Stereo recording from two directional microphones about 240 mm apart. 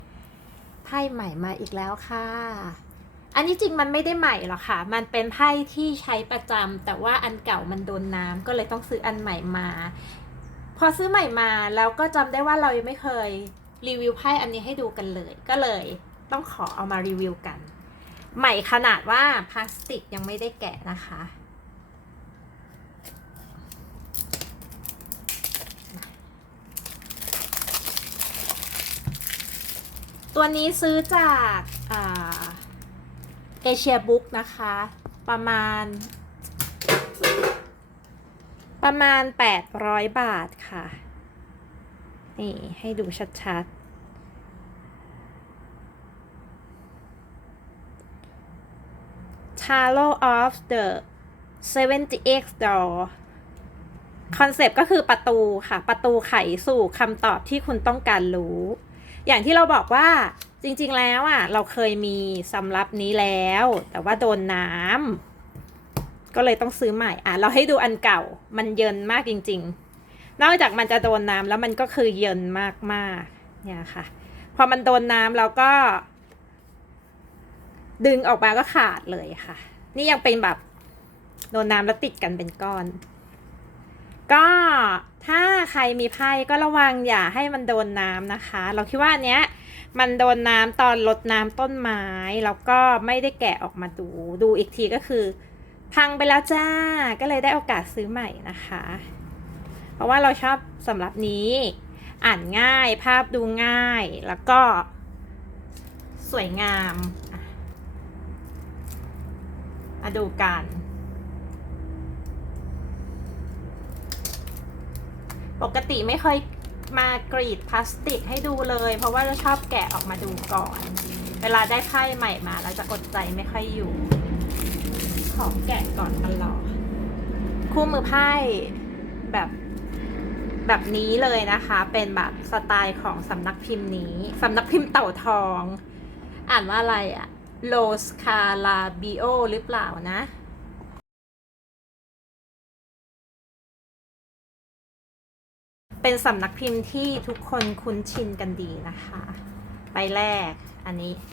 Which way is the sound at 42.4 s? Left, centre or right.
Centre.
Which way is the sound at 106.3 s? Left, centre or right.
Centre.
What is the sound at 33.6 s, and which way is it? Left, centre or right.
A woman's voice, centre.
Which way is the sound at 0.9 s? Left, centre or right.
Centre.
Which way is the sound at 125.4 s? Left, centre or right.
Centre.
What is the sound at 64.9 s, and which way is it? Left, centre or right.
Speech, centre.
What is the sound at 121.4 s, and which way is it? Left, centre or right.
A woman's voice, centre.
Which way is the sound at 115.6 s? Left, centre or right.
Centre.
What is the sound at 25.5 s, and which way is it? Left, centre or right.
Crushing, centre.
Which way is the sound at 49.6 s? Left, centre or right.
Centre.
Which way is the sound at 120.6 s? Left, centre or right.
Centre.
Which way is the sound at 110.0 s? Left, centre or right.
Centre.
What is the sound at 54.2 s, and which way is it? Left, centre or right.
A woman's voice, centre.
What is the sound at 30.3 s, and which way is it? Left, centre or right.
Speech, centre.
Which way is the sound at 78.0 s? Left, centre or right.
Centre.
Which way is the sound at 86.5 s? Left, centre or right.
Centre.